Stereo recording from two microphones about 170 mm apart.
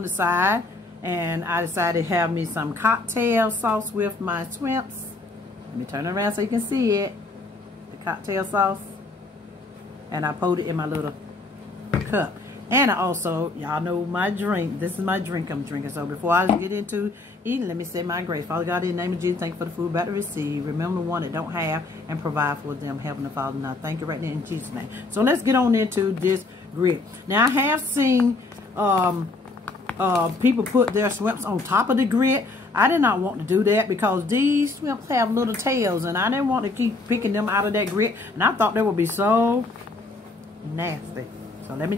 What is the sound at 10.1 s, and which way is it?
Speech, 25° right (ahead or behind).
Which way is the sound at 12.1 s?
15° right (ahead or behind).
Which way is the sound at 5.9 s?
20° right (ahead or behind).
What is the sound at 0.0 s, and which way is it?
A woman's voice, 15° right (ahead or behind).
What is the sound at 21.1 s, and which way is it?
Speech, 15° right (ahead or behind).